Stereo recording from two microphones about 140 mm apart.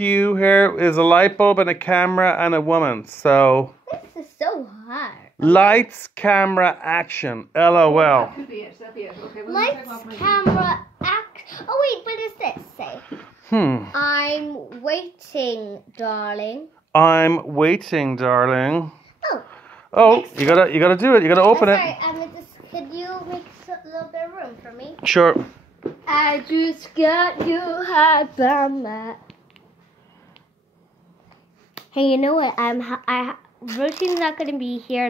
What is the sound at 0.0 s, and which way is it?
Speech, 15° left (ahead or behind).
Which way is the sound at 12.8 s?
15° left (ahead or behind).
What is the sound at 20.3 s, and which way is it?
Speech, 10° left (ahead or behind).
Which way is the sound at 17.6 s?
5° left (ahead or behind).